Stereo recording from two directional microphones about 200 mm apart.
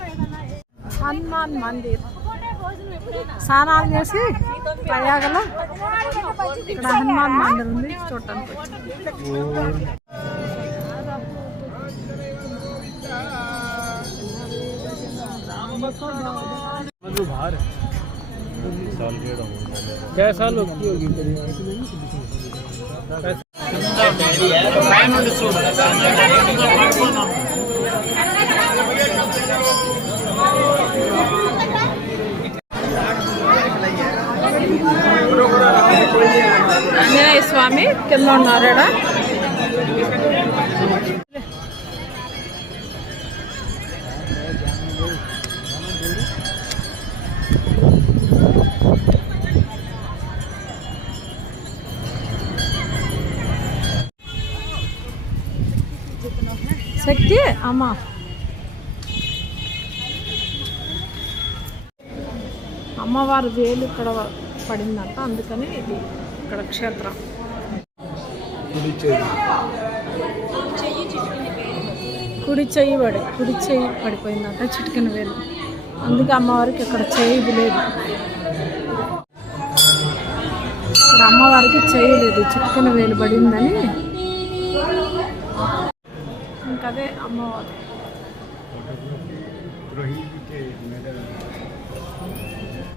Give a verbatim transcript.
హనుమాన్ మందిర్ స్నానాలు చేసి ప్రయాగలో ఇక్కడ హనుమాన్ మందిర్ ఉంది చూడటానికి. ఆంజనేయ స్వామి కింద ఉన్నారా? శక్తి అమ్మా అమ్మవారి వేలు ఇక్కడ పడిందంట, అందుకని ఇది ఇక్కడ క్షేత్రం. కుడి చెయ్యి పడి కుడి చెయ్యి పడిపోయిందంట, చిటికిన వేలు, అందుకే అమ్మవారికి ఇక్కడ చెయ్యి లేదు. ఇక్కడ అమ్మవారికి చెయ్యి లేదు, చిటికిన వేలు పడిందని. ఇంకదే అమ్మవారు.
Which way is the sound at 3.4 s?
10° left (ahead or behind).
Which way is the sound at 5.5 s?
15° right (ahead or behind).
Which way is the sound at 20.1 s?
25° right (ahead or behind).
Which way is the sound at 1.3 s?
10° left (ahead or behind).